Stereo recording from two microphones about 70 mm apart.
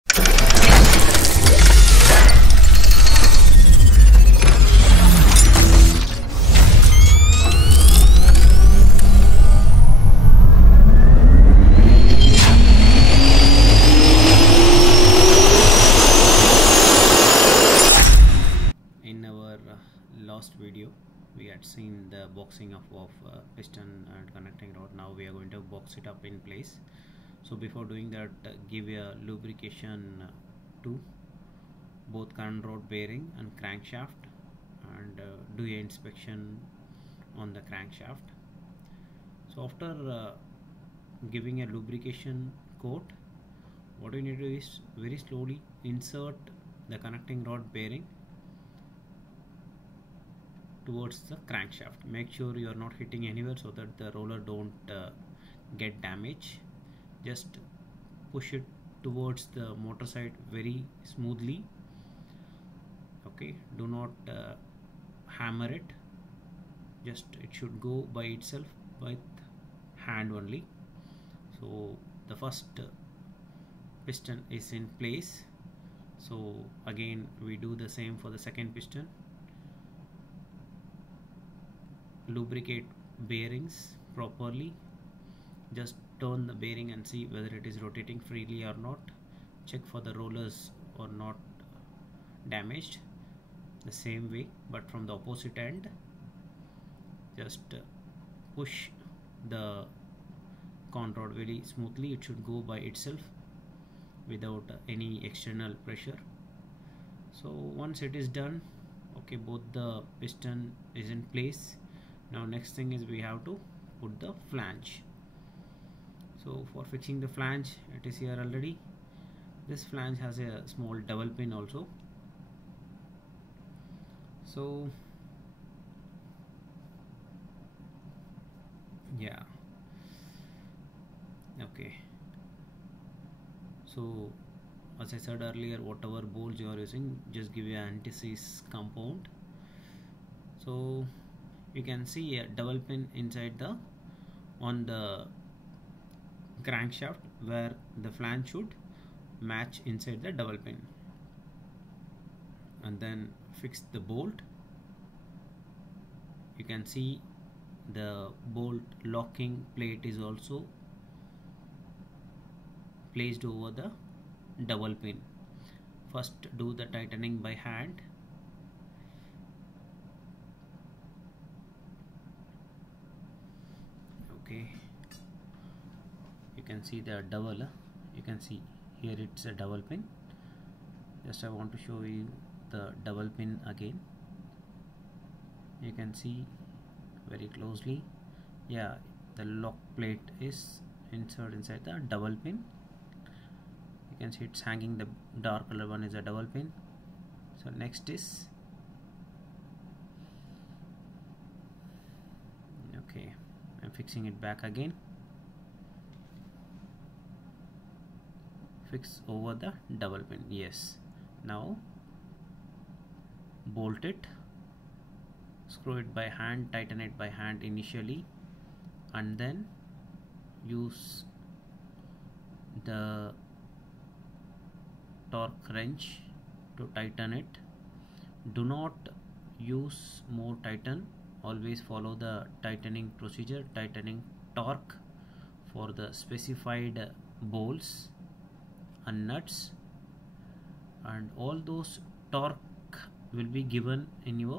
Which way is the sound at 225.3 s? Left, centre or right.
Centre.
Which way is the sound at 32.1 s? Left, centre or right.
Centre.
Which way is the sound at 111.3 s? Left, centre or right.
Centre.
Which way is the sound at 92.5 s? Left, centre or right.
Centre.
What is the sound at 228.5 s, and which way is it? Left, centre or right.
Speech, centre.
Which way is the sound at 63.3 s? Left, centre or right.
Centre.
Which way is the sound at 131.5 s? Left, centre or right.
Centre.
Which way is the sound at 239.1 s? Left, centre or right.
Centre.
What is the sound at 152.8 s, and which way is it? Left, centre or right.
Speech, centre.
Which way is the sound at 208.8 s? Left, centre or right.
Centre.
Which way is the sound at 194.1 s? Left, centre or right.
Centre.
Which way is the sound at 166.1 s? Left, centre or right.
Centre.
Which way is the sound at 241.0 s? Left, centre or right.
Centre.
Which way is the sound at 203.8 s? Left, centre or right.
Centre.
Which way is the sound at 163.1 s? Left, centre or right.
Centre.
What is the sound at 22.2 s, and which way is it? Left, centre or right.
Speech, centre.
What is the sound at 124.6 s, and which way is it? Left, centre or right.
Speech, centre.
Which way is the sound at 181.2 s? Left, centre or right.
Centre.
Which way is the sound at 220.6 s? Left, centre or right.
Centre.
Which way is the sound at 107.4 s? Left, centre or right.
Centre.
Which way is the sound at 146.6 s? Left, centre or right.
Centre.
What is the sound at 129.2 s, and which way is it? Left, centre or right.
Speech, centre.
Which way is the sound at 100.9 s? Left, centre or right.
Centre.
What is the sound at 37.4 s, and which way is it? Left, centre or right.
Speech, centre.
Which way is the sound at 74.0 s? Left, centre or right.
Centre.